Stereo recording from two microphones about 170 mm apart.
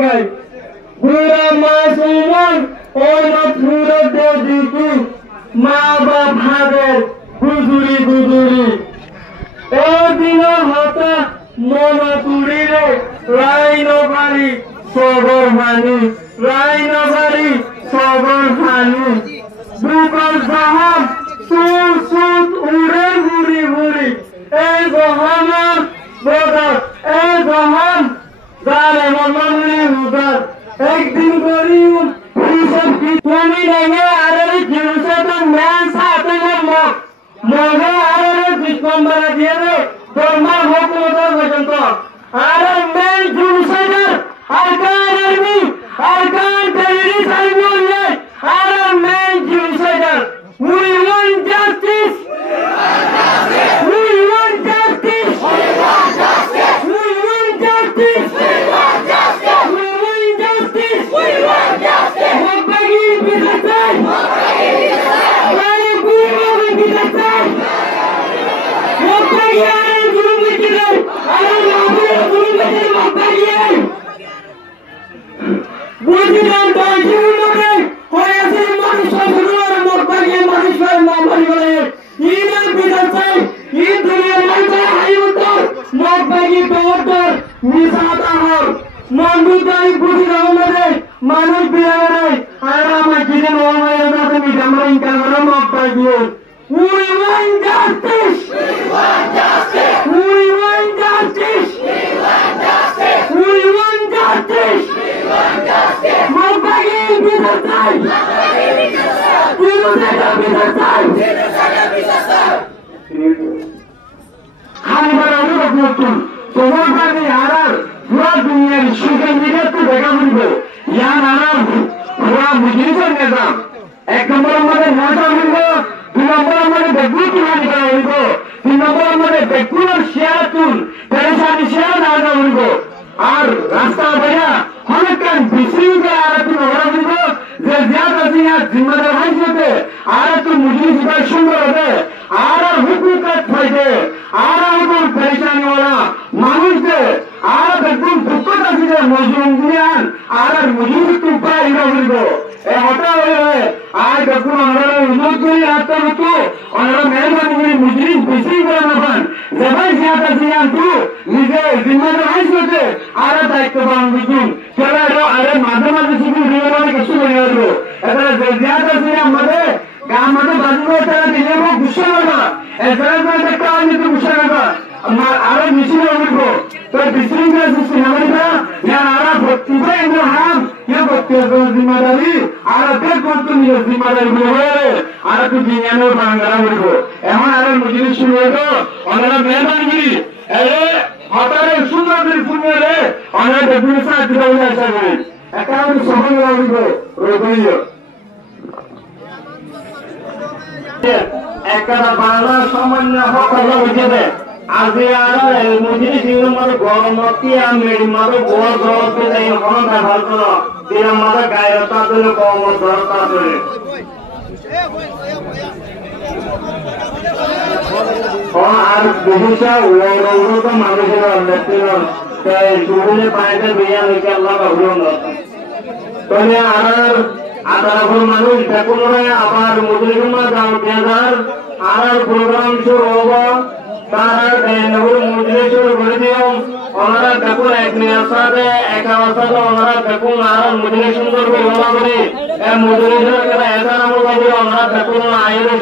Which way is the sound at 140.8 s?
5° left (ahead or behind).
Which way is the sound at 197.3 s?
15° left (ahead or behind).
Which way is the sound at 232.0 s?
15° left (ahead or behind).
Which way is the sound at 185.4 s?
10° right (ahead or behind).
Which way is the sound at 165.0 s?
10° left (ahead or behind).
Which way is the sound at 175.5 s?
10° left (ahead or behind).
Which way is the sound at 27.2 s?
5° left (ahead or behind).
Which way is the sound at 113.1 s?
15° left (ahead or behind).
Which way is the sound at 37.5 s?
10° left (ahead or behind).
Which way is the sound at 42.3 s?
5° left (ahead or behind).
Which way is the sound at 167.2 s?
10° left (ahead or behind).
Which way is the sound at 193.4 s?
Centre (ahead or behind).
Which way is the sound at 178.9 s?
10° left (ahead or behind).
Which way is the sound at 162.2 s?
10° left (ahead or behind).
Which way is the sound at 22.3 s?
10° left (ahead or behind).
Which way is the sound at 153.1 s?
10° left (ahead or behind).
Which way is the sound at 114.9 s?
10° left (ahead or behind).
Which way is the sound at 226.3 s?
15° left (ahead or behind).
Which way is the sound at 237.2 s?
10° left (ahead or behind).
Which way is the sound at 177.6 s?
10° left (ahead or behind).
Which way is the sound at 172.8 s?
10° left (ahead or behind).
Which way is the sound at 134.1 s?
5° left (ahead or behind).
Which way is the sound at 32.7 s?
15° left (ahead or behind).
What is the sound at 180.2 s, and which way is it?
A man's voice, 15° left (ahead or behind).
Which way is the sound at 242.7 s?
5° left (ahead or behind).